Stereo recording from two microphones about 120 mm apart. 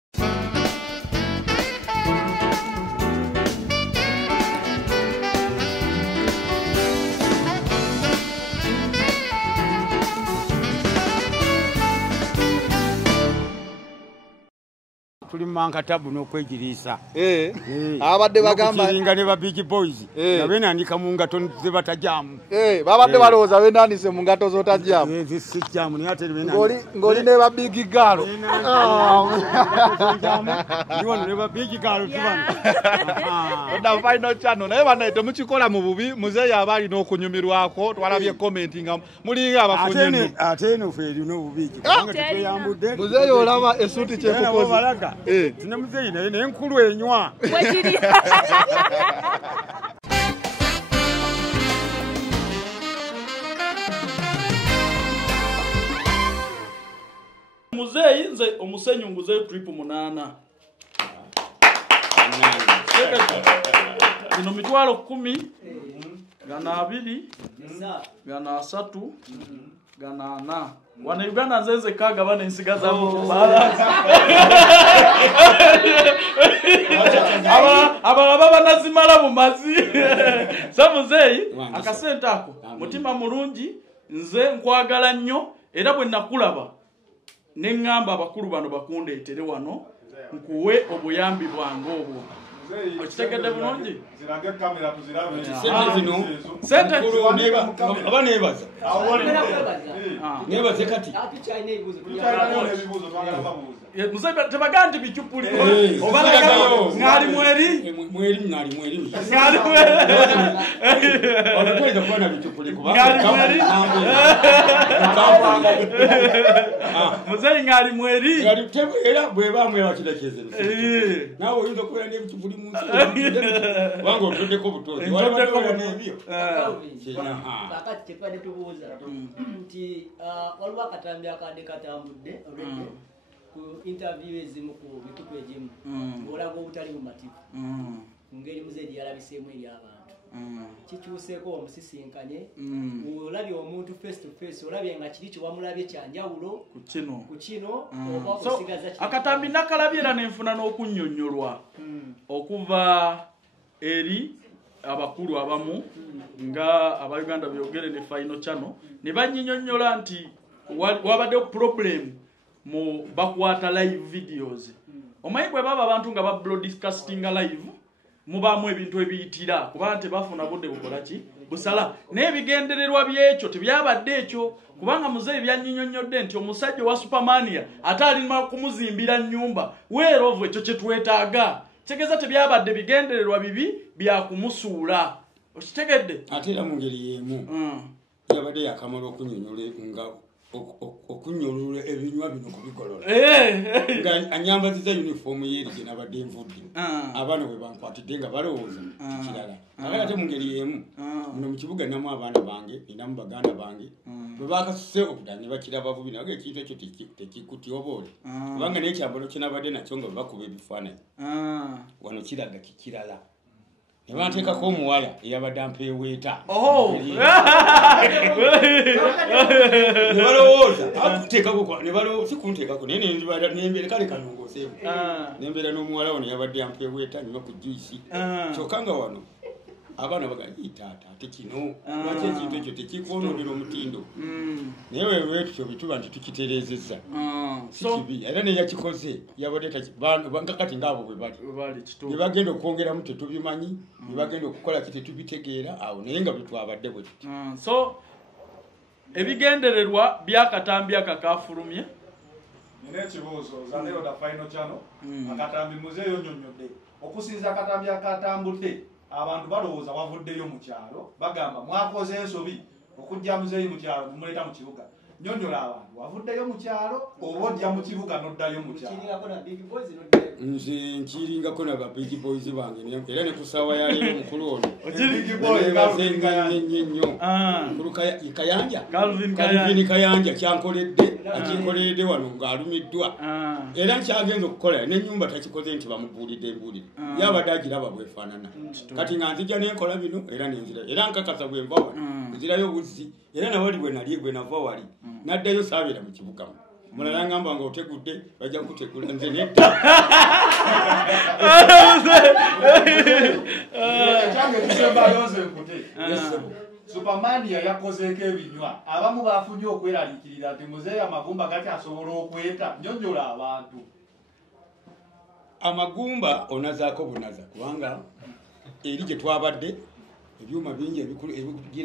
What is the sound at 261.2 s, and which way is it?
Speech, 90° right.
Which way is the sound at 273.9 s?
15° right (ahead or behind).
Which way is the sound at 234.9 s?
50° right (ahead or behind).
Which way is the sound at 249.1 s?
15° right (ahead or behind).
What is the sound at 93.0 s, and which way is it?
A man's voice, 15° right (ahead or behind).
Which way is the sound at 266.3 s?
90° right.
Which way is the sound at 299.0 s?
45° right (ahead or behind).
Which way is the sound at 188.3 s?
45° right (ahead or behind).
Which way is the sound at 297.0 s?
50° right (ahead or behind).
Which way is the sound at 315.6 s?
55° right (ahead or behind).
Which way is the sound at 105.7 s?
45° right (ahead or behind).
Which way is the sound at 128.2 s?
90° right.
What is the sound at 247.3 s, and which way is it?
A man's voice, 15° right (ahead or behind).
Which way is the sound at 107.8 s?
45° right (ahead or behind).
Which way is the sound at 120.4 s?
20° right (ahead or behind).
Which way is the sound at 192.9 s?
15° right (ahead or behind).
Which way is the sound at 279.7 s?
45° right (ahead or behind).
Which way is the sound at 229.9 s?
55° right (ahead or behind).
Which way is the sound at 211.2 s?
20° right (ahead or behind).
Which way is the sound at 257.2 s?
90° right.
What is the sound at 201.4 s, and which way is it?
A man's voice, 50° right (ahead or behind).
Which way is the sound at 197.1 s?
50° right (ahead or behind).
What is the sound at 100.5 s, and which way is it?
A man's voice, 60° right (ahead or behind).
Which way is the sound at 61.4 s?
65° right (ahead or behind).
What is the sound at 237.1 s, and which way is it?
A man's voice, 15° right (ahead or behind).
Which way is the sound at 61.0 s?
55° right (ahead or behind).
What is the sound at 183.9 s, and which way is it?
Speech, 15° right (ahead or behind).